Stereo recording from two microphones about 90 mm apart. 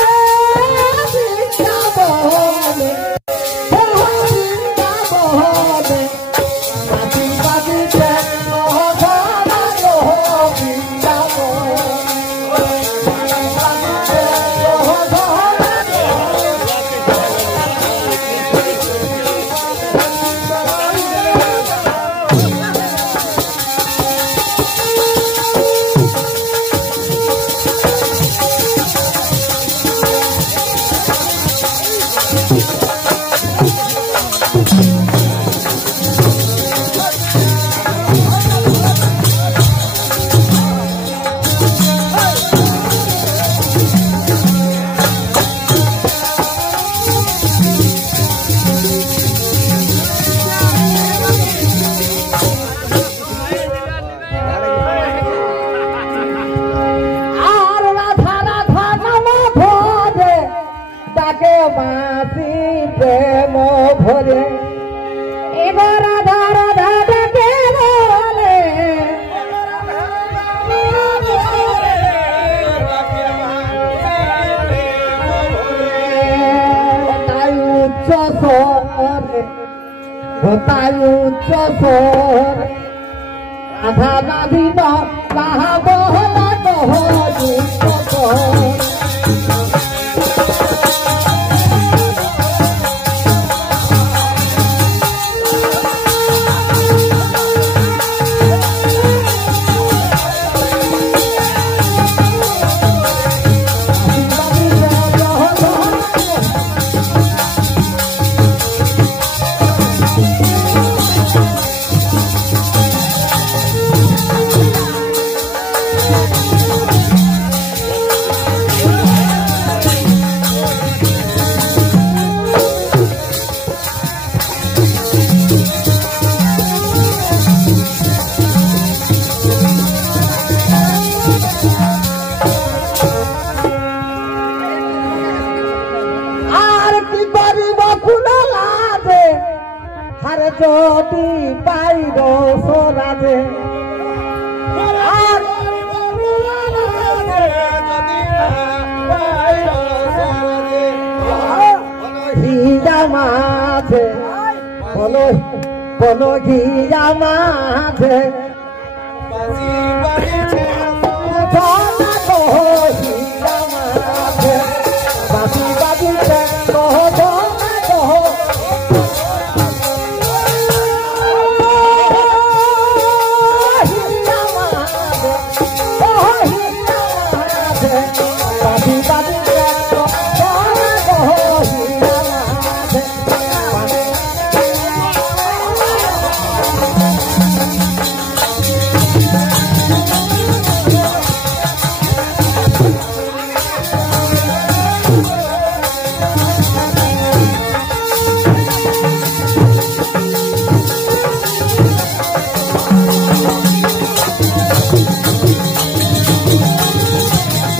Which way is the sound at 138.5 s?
25° left (ahead or behind).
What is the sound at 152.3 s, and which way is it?
Music, 25° left (ahead or behind).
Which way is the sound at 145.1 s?
25° left (ahead or behind).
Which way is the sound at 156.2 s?
25° left (ahead or behind).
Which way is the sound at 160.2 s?
20° right (ahead or behind).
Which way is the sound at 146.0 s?
75° right (ahead or behind).